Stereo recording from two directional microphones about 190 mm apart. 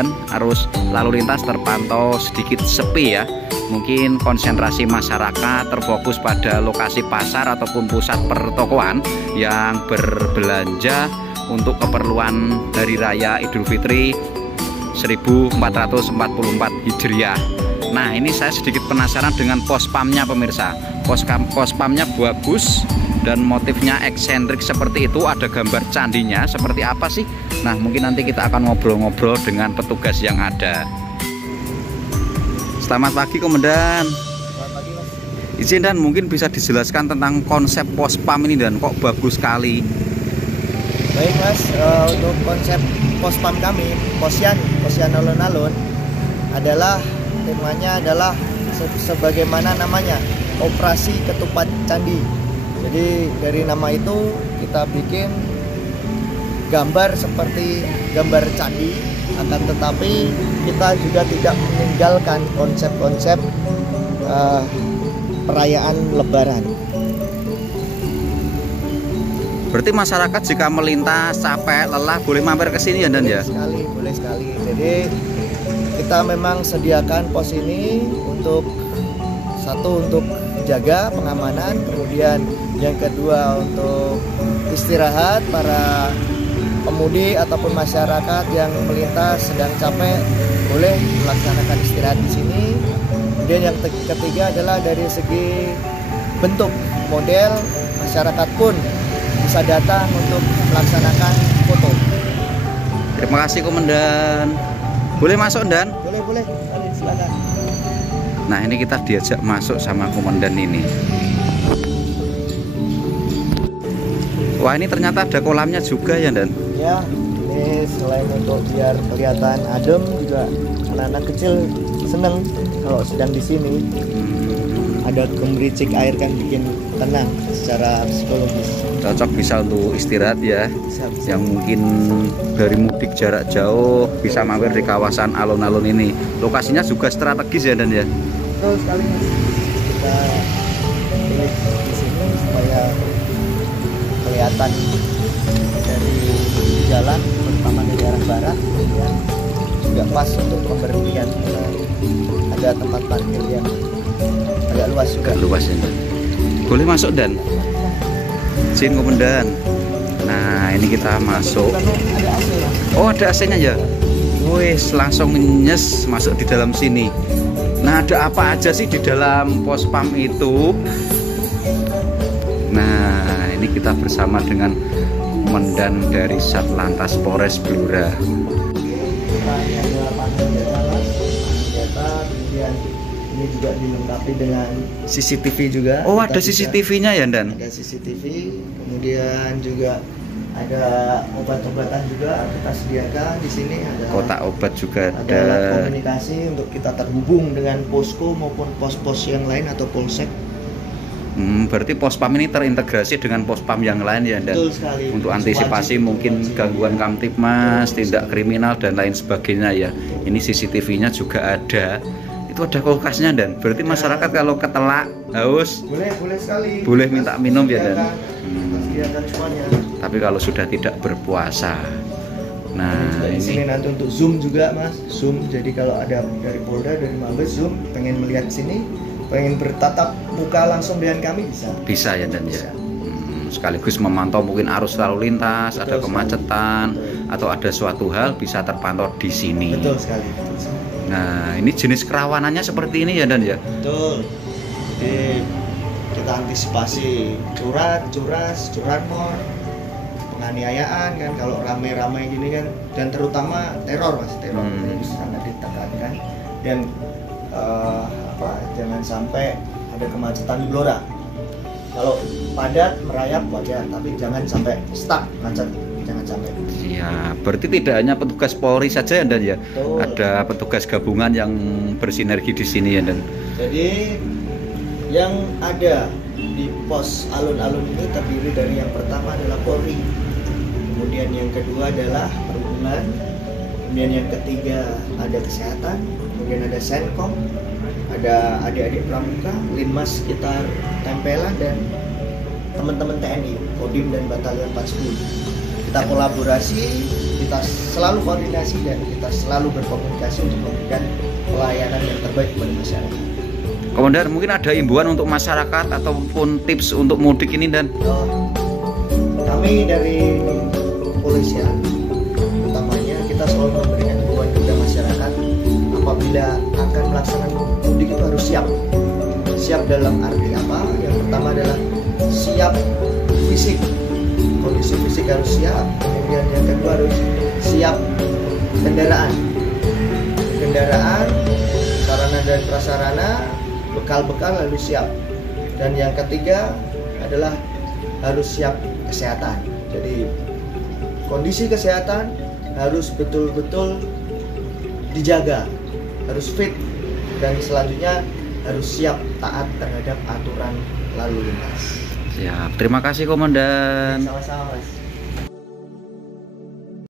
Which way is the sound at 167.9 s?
15° left (ahead or behind).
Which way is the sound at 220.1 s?
5° left (ahead or behind).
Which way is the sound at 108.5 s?
10° left (ahead or behind).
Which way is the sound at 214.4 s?
10° left (ahead or behind).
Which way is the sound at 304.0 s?
5° left (ahead or behind).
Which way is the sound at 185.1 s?
65° left (ahead or behind).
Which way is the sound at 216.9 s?
10° left (ahead or behind).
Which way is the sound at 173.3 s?
10° left (ahead or behind).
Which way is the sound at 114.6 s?
5° left (ahead or behind).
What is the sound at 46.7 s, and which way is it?
Speech, 15° left (ahead or behind).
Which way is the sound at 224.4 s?
65° left (ahead or behind).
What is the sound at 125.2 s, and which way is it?
Speech, 35° right (ahead or behind).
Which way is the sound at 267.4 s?
20° left (ahead or behind).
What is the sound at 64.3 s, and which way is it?
Music, 25° right (ahead or behind).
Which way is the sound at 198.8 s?
70° left (ahead or behind).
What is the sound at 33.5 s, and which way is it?
Speech, 5° left (ahead or behind).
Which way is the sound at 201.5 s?
10° left (ahead or behind).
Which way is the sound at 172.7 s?
15° left (ahead or behind).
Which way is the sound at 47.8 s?
15° left (ahead or behind).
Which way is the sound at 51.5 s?
10° left (ahead or behind).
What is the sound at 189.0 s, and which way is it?
Speech, 50° left (ahead or behind).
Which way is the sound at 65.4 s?
35° right (ahead or behind).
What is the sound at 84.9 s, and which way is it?
Speech, 10° left (ahead or behind).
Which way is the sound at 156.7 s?
25° left (ahead or behind).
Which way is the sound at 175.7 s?
10° left (ahead or behind).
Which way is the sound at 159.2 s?
15° left (ahead or behind).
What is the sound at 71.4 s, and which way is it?
Speech, 15° left (ahead or behind).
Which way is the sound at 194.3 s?
10° left (ahead or behind).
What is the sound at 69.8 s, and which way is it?
Speech, 15° left (ahead or behind).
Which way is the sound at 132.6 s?
10° left (ahead or behind).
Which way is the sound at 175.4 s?
Centre (ahead or behind).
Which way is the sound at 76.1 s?
10° left (ahead or behind).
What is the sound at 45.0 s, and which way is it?
Speech, 15° left (ahead or behind).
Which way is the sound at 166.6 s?
20° left (ahead or behind).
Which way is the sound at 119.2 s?
25° right (ahead or behind).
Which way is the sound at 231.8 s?
15° left (ahead or behind).